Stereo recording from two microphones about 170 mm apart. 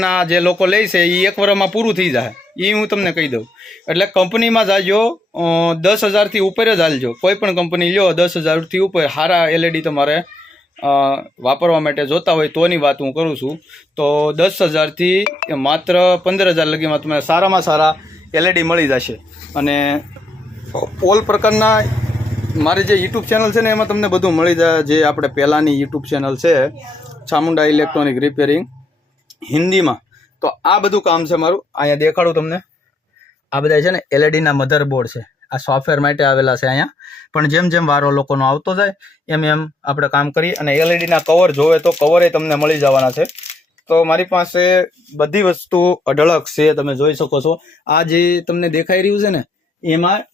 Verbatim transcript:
ના જે લોકો લે છે એ એક વર્ષમાં પૂરું થઈ જાય એ હું તમને કહી દઉં. એટલે કંપનીમાં જાજો દસ હજારથી ઉપર જ હાલજો. કોઈ પણ કંપની લ્યો દસ હજારથી ઉપર સારા એલઈડી તમારે વાપરવા માટે જોતા હોય તોની વાત હું કરું છું. તો દસ હજારથી માત્ર પંદર હજાર લગીમાં તમને સારામાં સારા એલઈડી મળી જશે. અને ઓલ પ્રકારના મારી જે યુટ્યુબ ચેનલ છે ને એમાં તમને બધું મળી જાય. જે આપણે પહેલાંની યુટ્યુબ ચેનલ છે ચામુંડા ઇલેક્ટ્રોનિક રિપેરિંગ હિન્દીમાં, તો આ બધું કામ છે મારું. અહીંયા દેખાડું તમને. આ બધા છે ને એલઈડીના મધરબોર્ડ છે. આ સોફ્ટવેર માટે આવેલા છે અહીંયા. પણ જેમ જેમ વારો લોકોનો આવતો જાય એમ એમ આપણે કામ કરીએ. અને એલઈડીના કવર જોવે તો કવરે તમને મળી જવાના છે. તો મારી પાસે બધી વસ્તુ અઢળક છે, તમે જોઈ શકો છો. આ જે તમને દેખાઈ રહ્યું છે ને એમાં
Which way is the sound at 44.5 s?
25° left (ahead or behind).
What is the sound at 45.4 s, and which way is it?
Speech, 10° left (ahead or behind).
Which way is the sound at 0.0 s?
5° right (ahead or behind).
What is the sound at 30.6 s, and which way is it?
Speech, 30° left (ahead or behind).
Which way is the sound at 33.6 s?
20° left (ahead or behind).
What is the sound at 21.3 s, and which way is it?
Speech, 10° left (ahead or behind).